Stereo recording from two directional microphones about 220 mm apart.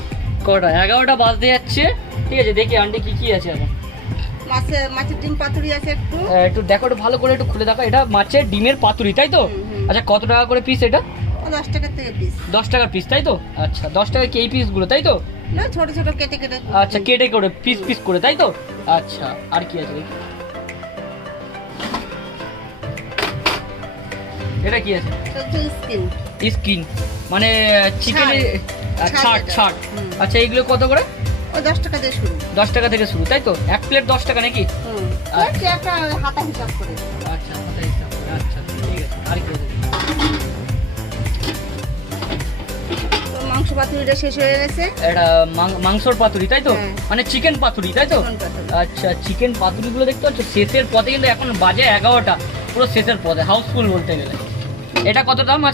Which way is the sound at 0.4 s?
45° left (ahead or behind).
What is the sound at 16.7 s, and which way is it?
Speech, 45° left (ahead or behind).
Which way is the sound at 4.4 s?
40° right (ahead or behind).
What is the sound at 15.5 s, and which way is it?
Speech, 45° right (ahead or behind).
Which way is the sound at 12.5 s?
40° left (ahead or behind).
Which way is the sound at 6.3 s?
40° left (ahead or behind).